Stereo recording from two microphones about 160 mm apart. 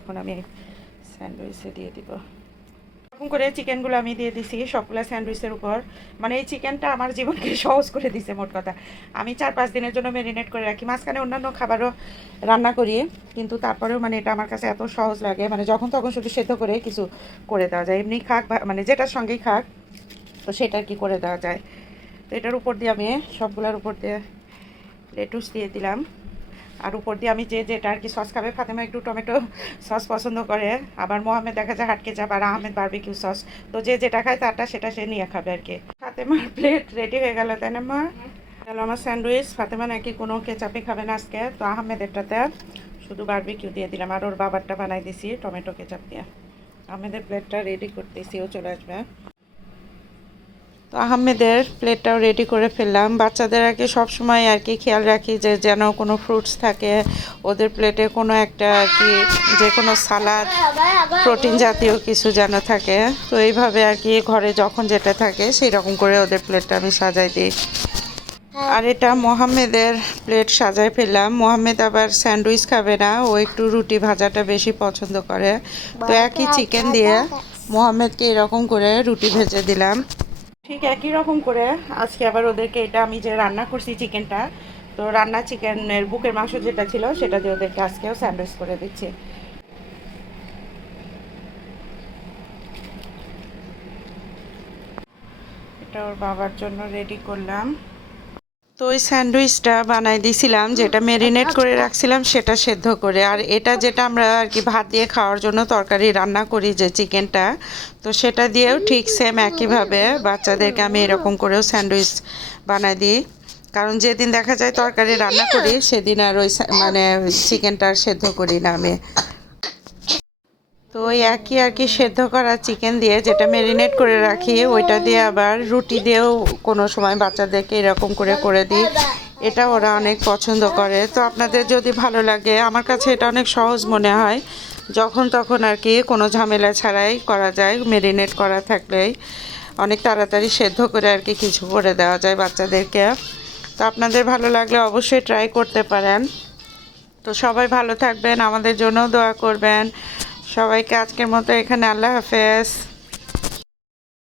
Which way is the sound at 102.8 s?
Centre (ahead or behind).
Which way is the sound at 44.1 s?
Centre (ahead or behind).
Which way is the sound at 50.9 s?
5° left (ahead or behind).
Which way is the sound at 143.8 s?
Centre (ahead or behind).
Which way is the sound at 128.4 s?
Centre (ahead or behind).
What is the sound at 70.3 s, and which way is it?
Speech, 10° left (ahead or behind).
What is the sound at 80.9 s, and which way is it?
A woman's voice, 20° right (ahead or behind).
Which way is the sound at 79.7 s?
10° left (ahead or behind).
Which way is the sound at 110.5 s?
50° left (ahead or behind).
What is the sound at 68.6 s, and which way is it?
A woman's voice, 5° left (ahead or behind).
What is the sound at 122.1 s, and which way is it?
Speech, centre (ahead or behind).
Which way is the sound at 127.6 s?
35° left (ahead or behind).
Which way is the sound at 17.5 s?
Centre (ahead or behind).